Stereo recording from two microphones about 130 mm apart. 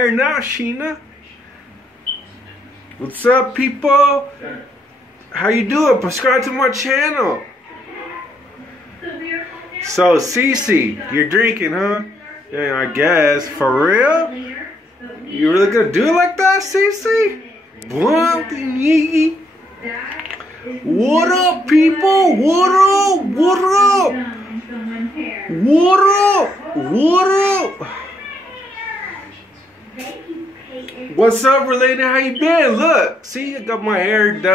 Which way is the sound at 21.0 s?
20° right (ahead or behind).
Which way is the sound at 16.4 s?
25° right (ahead or behind).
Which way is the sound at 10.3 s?
5° right (ahead or behind).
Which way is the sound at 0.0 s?
Centre (ahead or behind).